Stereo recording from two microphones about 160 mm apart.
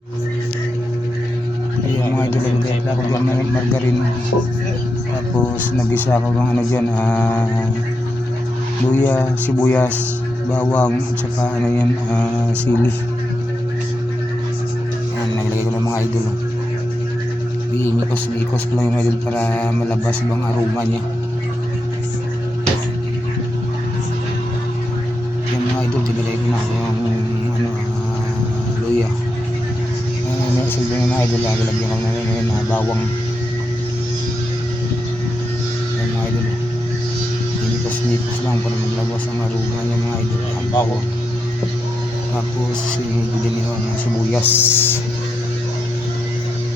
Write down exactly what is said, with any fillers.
Ayan mga idol, nag-edit ako ng margarine. Tapos nagisa ako ng ano dyan, ah, luya, sibuyas, bawang, at saka ano yan, ah, sili. Ayan, naglagay ko ng mga idol. Iikos-ikos ko lang yung idol para malabas bang aroma niya. Yan mga idol, dinilay ko na yung ano, uh, luya. Uh, Nasalbi na mga idol, lagyan ko na rin na bawang. Yan mga idol, iikos-ikos lang para malabas ang aroma niya mga idol, ang bawang. Tapos yung din yung sibuyas.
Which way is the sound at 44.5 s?
15° left (ahead or behind).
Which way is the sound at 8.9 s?
10° left (ahead or behind).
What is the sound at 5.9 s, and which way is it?
Music, 15° left (ahead or behind).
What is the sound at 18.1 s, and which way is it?
Music, 10° left (ahead or behind).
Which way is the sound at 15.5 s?
15° left (ahead or behind).